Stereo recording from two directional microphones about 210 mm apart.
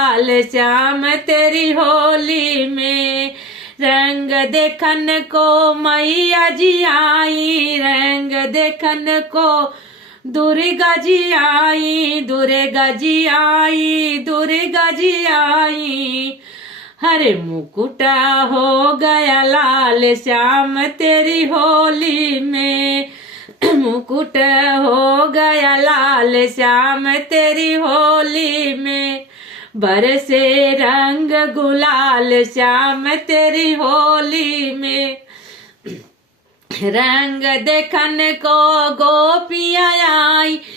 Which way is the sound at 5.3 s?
25° right (ahead or behind).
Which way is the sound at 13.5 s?
25° right (ahead or behind).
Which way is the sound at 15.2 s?
Centre (ahead or behind).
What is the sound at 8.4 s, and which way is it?
Music, 25° right (ahead or behind).